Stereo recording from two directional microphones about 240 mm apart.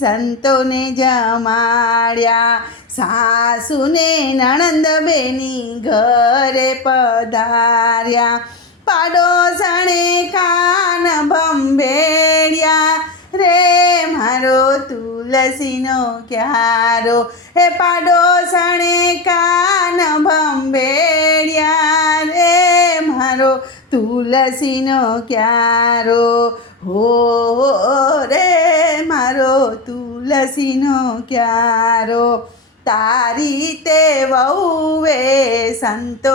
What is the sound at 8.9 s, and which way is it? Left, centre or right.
Child singing, centre.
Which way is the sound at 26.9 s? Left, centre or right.
Left.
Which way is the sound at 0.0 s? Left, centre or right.
Centre.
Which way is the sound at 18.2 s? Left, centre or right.
Centre.